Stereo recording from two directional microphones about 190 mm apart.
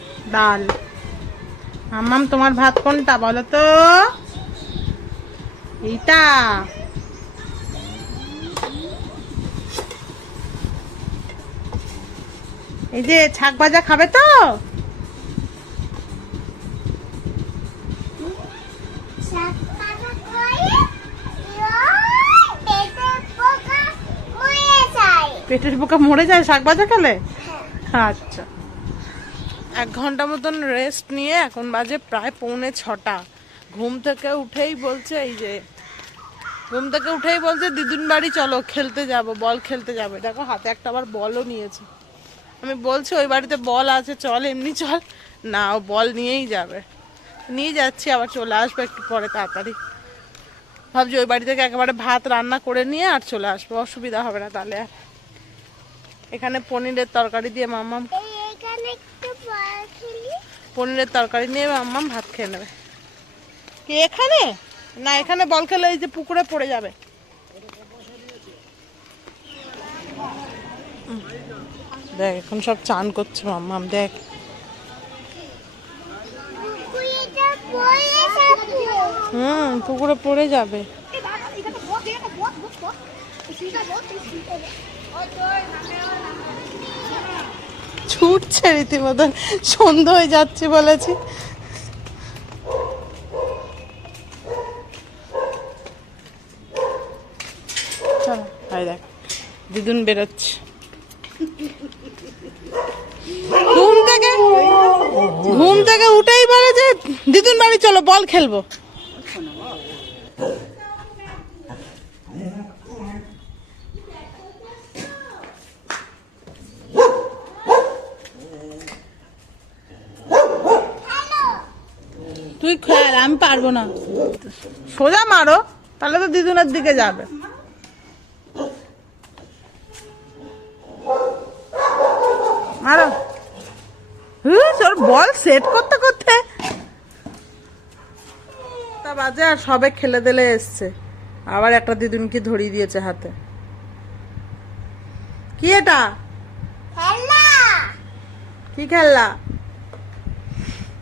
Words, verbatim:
ডাল। মাম্মাম তোমার ভাত কোনটা বলো তো? এইটা। এই যে শাক ভাজা খাবে তো? পেটের পোকা মরে যায় শাক ভাজা খেলে? আচ্ছা। এক ঘন্টা মতন রেস্ট নিয়ে এখন বাজে প্রায় পৌনে ছটা। ঘুম থেকে উঠেই বলছে এই যে ঘুম থেকে উঠেই বলছে দিদুন বাড়ি চলো খেলতে যাব, বল খেলতে যাবে। দেখো হাতে একটা আবার বলও নিয়েছে। আমি বলছি ওই বাড়িতে বল আছে, চল এমনি চল। না, ও বল নিয়েই যাবে। নিয়ে যাচ্ছি, আবার চলে আসবো একটু পরে তাড়াতাড়ি। ভাবছি ওই বাড়ি থেকে একেবারে ভাত রান্না করে নিয়ে আর চলে আসবো, অসুবিধা হবে না তাহলে। আর এখানে পনিরের তরকারি দিয়ে মাম্মাম পনিরের তরকারি নিয়ে মাম্মাম ভাত খেয়ে নেবে। কি এখানে? না, এখানে বল খেলে এই যে পুকুরে পড়ে যাবে। দেখ এখন সব চান করছে মাম্মাম, দেখ। হুম, পুকুরে পড়ে যাবে। ছুটছে রীতিমতন, সন্ধ্যা হয়ে যাচ্ছে বলেছি। চলো, ভাই দেখ দিদুন বেরোচ্ছে ঘুম থেকে। ঘুম থেকে উঠেই বলে যে দিদুন বাড়ি চলো বল খেলবো। তুই খেল, আমি পারবো না। সোজা মারো, তাহলে তো দিদুনের দিকে যাবে। মারো। ওর বল সেট করতে করতে তা বাজে আর সবে খেলে দিলে এসছে। আবার একটা দিদুনকে ধরিয়ে দিয়েছে হাতে। কি এটা? কি খেললা?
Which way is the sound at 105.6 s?
5° right (ahead or behind).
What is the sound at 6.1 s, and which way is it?
Speech, 5° left (ahead or behind).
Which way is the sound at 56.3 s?
5° right (ahead or behind).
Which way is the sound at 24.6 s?
5° left (ahead or behind).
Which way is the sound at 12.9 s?
10° left (ahead or behind).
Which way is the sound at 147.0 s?
15° left (ahead or behind).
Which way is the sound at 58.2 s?
30° right (ahead or behind).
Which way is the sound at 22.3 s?
Centre (ahead or behind).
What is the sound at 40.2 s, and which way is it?
Speech, 15° left (ahead or behind).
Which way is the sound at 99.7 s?
10° right (ahead or behind).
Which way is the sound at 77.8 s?
60° right (ahead or behind).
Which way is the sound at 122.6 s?
30° left (ahead or behind).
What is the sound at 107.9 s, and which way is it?
A woman's voice, centre (ahead or behind).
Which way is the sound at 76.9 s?
55° right (ahead or behind).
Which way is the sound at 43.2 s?
5° left (ahead or behind).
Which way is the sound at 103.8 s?
5° right (ahead or behind).